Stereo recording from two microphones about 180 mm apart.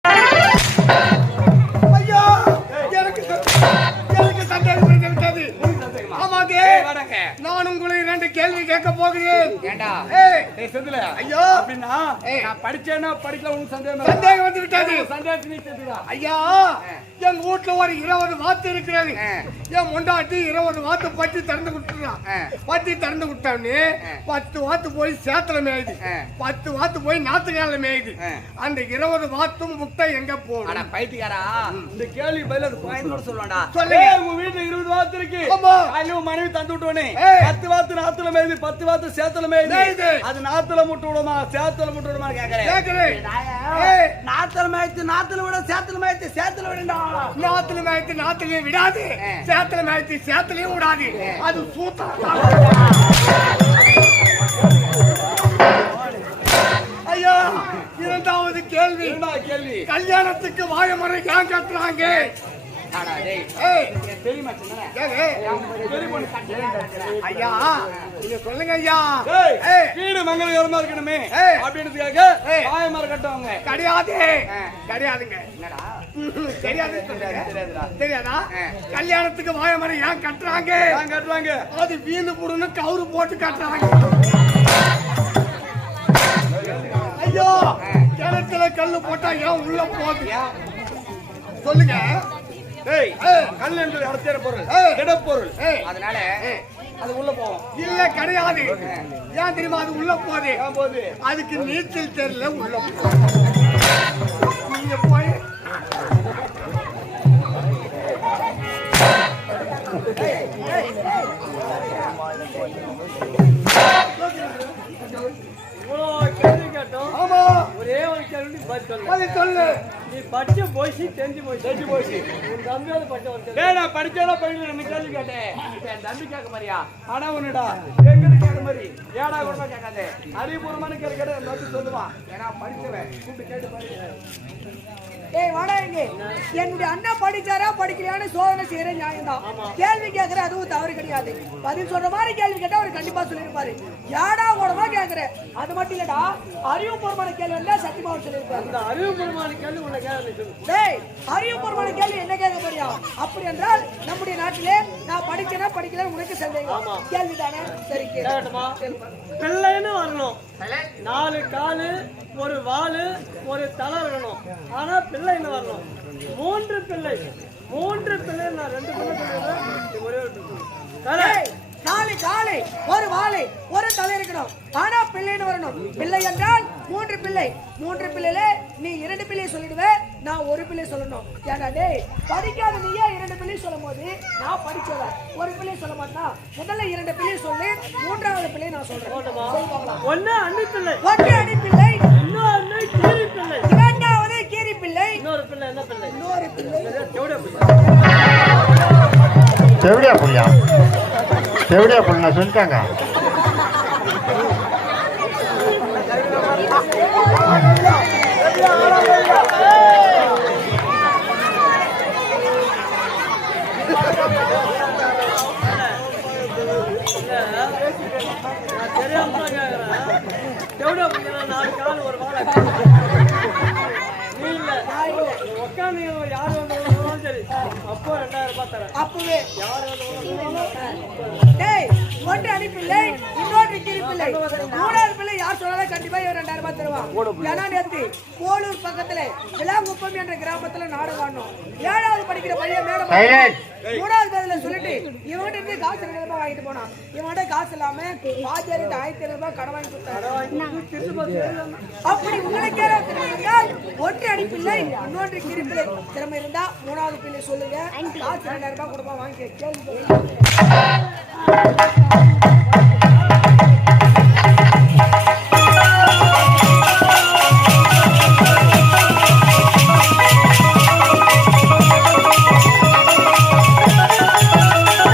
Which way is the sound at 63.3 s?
5° left (ahead or behind).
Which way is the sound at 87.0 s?
5° left (ahead or behind).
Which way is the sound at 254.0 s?
Centre (ahead or behind).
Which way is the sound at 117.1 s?
15° left (ahead or behind).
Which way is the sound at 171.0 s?
5° right (ahead or behind).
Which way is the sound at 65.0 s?
10° left (ahead or behind).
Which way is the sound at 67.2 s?
10° left (ahead or behind).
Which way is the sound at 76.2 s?
5° left (ahead or behind).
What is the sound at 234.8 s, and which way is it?
A man's voice, centre (ahead or behind).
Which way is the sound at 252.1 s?
Centre (ahead or behind).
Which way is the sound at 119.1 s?
15° left (ahead or behind).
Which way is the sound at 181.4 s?
Centre (ahead or behind).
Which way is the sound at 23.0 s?
5° left (ahead or behind).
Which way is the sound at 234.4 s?
15° left (ahead or behind).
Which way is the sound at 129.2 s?
5° left (ahead or behind).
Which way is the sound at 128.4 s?
Centre (ahead or behind).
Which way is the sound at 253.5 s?
Centre (ahead or behind).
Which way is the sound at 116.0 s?
10° right (ahead or behind).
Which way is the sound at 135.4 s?
5° left (ahead or behind).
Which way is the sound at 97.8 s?
5° left (ahead or behind).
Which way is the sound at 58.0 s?
5° left (ahead or behind).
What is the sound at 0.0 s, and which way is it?
Music, centre (ahead or behind).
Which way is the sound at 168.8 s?
20° left (ahead or behind).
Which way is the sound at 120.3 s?
10° right (ahead or behind).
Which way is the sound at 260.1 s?
Centre (ahead or behind).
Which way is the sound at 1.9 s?
10° left (ahead or behind).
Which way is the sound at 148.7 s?
10° right (ahead or behind).